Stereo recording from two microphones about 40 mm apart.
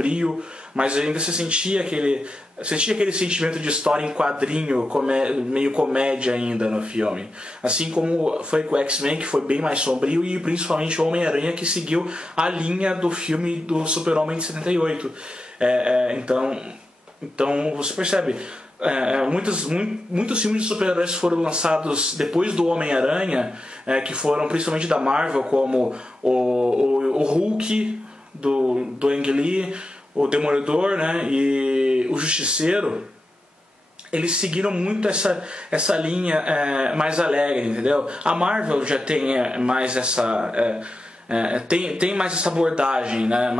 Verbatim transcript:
frio, mas ainda se sentia aquele, sentia aquele sentimento de história em quadrinho, comé, meio comédia ainda no filme. Assim como foi com o X-Men, que foi bem mais sombrio, e principalmente o Homem-Aranha, que seguiu a linha do filme do Super-Homem de setenta e oito. É, é, então, então você percebe, é, muitos, muito, muitos filmes de super-heróis foram lançados depois do Homem-Aranha, é, que foram principalmente da Marvel, como o, o, o Hulk do, do Ang Lee, o Demolidor, né, e o Justiceiro. Eles seguiram muito essa, essa linha é, mais alegre, entendeu? A Marvel já tem é, mais essa é, é, tem, tem mais essa abordagem, né?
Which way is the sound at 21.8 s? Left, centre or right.
Right.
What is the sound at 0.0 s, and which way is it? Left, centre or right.
Speech, right.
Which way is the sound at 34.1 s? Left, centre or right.
Right.